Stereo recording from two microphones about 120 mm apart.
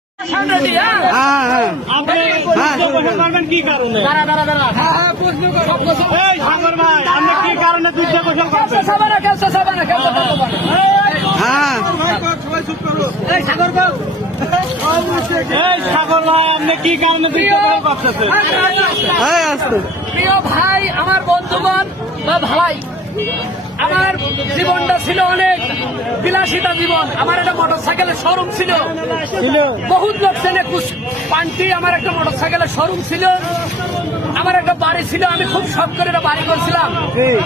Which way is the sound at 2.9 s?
65° right (ahead or behind).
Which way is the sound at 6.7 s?
75° right (ahead or behind).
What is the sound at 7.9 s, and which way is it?
Speech, 45° right (ahead or behind).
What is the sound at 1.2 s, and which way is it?
Speech, 5° right (ahead or behind).